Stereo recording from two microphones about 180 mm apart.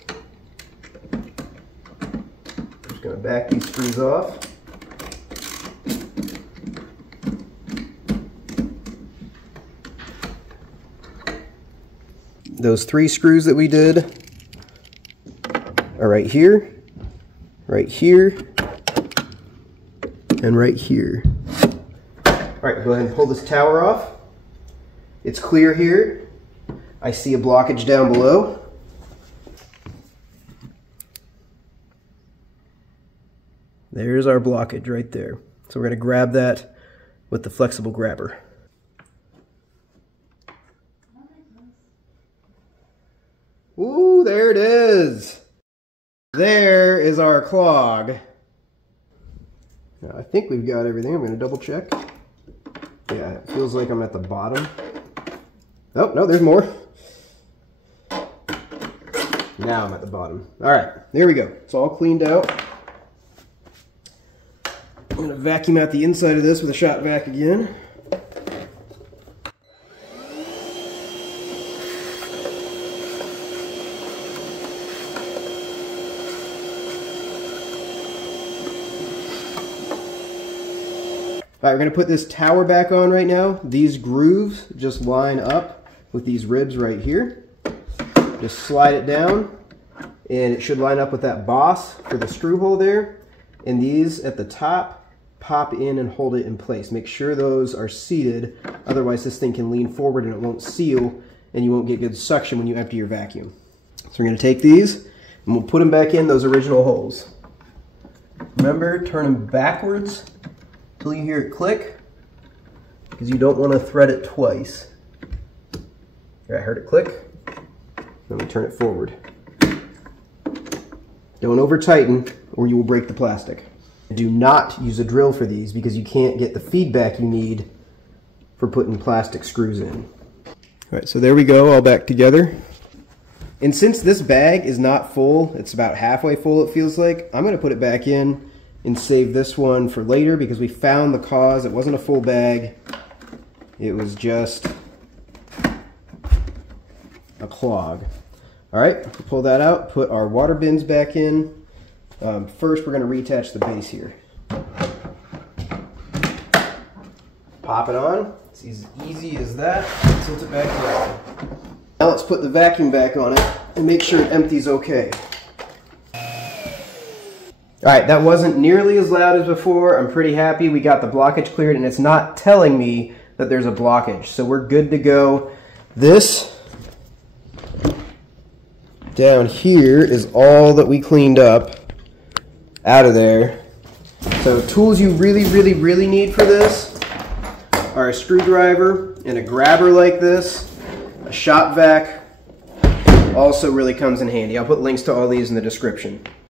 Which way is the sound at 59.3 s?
10° left (ahead or behind).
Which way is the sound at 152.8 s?
35° left (ahead or behind).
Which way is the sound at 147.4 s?
35° left (ahead or behind).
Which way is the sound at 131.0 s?
45° left (ahead or behind).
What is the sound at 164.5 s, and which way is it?
A man's voice, 15° left (ahead or behind).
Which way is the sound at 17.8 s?
10° left (ahead or behind).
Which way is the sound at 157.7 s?
5° left (ahead or behind).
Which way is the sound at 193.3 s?
5° left (ahead or behind).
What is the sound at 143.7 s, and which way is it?
Speech, 40° left (ahead or behind).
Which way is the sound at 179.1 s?
35° left (ahead or behind).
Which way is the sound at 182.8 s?
15° left (ahead or behind).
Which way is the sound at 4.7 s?
Centre (ahead or behind).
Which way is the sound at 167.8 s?
20° left (ahead or behind).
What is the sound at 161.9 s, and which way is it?
Speech, 25° left (ahead or behind).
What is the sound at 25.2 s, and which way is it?
Speech, 5° left (ahead or behind).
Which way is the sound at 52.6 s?
10° left (ahead or behind).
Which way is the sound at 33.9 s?
10° left (ahead or behind).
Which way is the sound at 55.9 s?
35° left (ahead or behind).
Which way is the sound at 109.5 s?
10° left (ahead or behind).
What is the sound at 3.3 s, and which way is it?
Speech, centre (ahead or behind).